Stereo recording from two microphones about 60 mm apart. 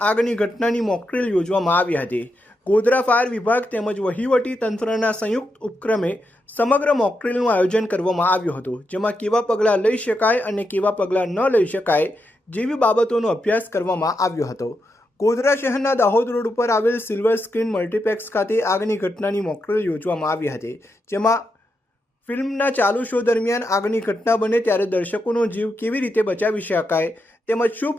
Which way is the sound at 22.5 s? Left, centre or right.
Left.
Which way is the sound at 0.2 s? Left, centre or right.
Centre.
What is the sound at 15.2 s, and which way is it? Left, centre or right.
Speech, left.